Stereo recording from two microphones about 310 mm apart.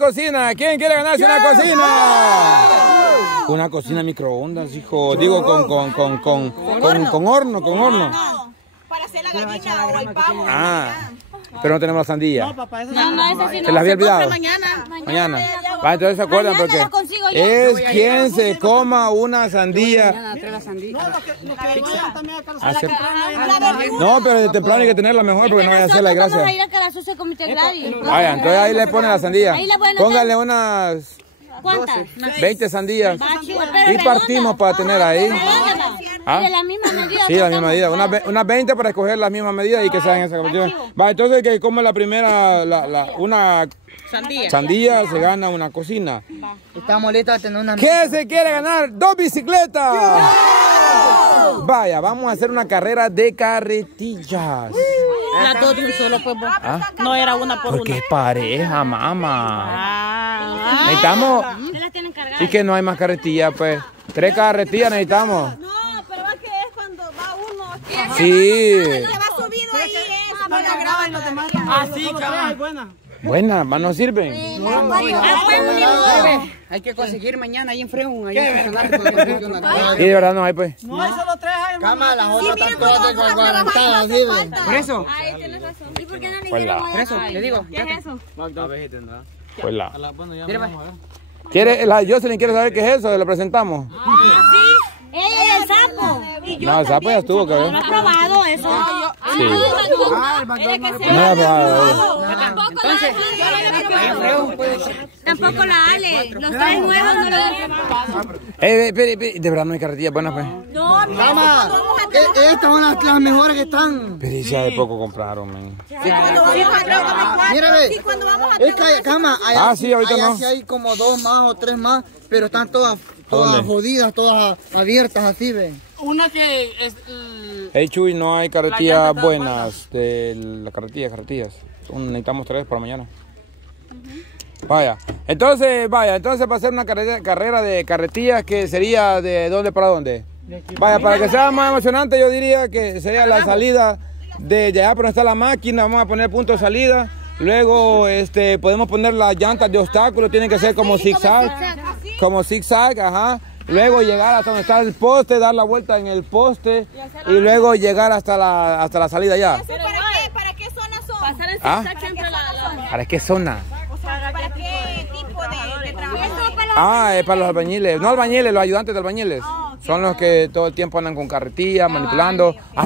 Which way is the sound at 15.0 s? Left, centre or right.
Centre.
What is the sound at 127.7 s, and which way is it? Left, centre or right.
A man's voice, centre.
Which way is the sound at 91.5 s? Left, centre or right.
Centre.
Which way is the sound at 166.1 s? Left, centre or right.
Left.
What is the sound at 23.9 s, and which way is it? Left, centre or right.
A man's voice, centre.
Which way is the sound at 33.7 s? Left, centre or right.
Left.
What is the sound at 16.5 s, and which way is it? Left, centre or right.
Speech, centre.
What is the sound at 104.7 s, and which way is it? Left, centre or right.
A man's voice, left.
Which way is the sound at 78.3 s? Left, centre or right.
Left.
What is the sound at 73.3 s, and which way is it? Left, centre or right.
Speech, centre.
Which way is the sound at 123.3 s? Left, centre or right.
Centre.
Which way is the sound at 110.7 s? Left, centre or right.
Right.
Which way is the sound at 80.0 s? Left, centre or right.
Centre.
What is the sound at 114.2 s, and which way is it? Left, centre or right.
A man's voice, centre.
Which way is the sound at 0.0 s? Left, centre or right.
Centre.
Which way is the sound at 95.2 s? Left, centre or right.
Centre.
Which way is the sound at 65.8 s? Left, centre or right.
Centre.